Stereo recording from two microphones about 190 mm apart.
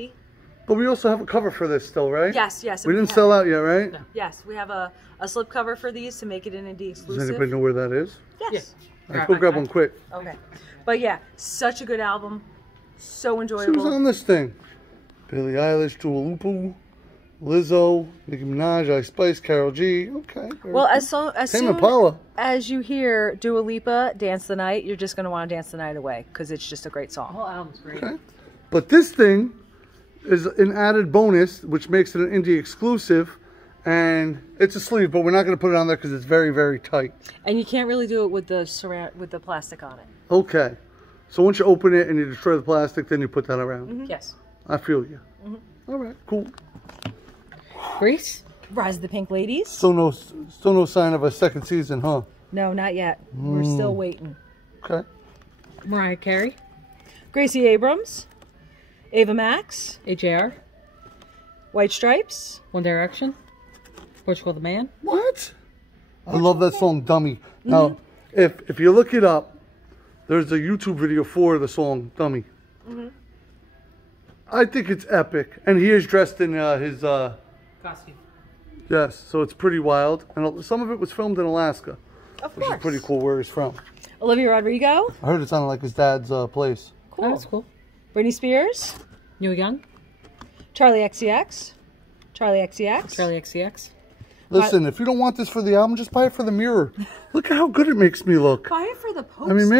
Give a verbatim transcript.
But we also have a cover for this still, right? Yes, yes. We didn't we sell out yet, right? No. Yes, we have a, a slip cover for these to make it an indie exclusive. Does anybody know where that is? Yes. Yeah. All right, go grab one quick. Okay. But yeah, such a good album. So enjoyable. Who's on this thing? Billie Eilish, Dua Lipa, Lizzo, Nicki Minaj, Ice Spice, Karol G. Okay. Well, as, so, as soon Impala. as you hear Dua Lipa, Dance the Night, you're just going to want to dance the night away because it's just a great song. The whole album's great. Okay. But this thing is an added bonus, which makes it an indie exclusive. And it's a sleeve, but we're not going to put it on there because it's very, very tight. And you can't really do it with the ceramic, with the plastic on it. Okay. So once you open it and you destroy the plastic, then you put that around. Mm-hmm. Yes. I feel you. Mm-hmm. All right, cool. Grace, Rise of the Pink Ladies. Still no, still no sign of a second season, huh? No, not yet. Mm. We're still waiting. Okay. Mariah Carey. Gracie Abrams. Ava Max. H A R. White Stripes. One Direction. Portugal the Man. What? I love that song, Dummy. Mm-hmm. Now, if if you look it up, there's a YouTube video for the song, Dummy. Mm-hmm. I think it's epic. And he is dressed in uh, his... Uh, costume. Yes, so it's pretty wild. And some of it was filmed in Alaska. Of which course. is pretty cool where he's from. Olivia Rodrigo. I heard it sounded like his dad's uh, place. Cool. Oh, that's cool. Britney Spears. Neil Young. Charlie X C X. Charlie X C X. Charlie X C X. Listen, if you don't want this for the album, just buy it for the mirror. Look at how good it makes me look. Buy it for the poster. I mean, man.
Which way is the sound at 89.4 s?
75° left (ahead or behind).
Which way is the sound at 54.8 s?
20° left (ahead or behind).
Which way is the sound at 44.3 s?
20° left (ahead or behind).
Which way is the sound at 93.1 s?
75° left (ahead or behind).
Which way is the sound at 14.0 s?
25° left (ahead or behind).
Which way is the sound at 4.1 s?
10° right (ahead or behind).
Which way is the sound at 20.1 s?
5° left (ahead or behind).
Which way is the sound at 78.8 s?
15° left (ahead or behind).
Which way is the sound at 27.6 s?
15° left (ahead or behind).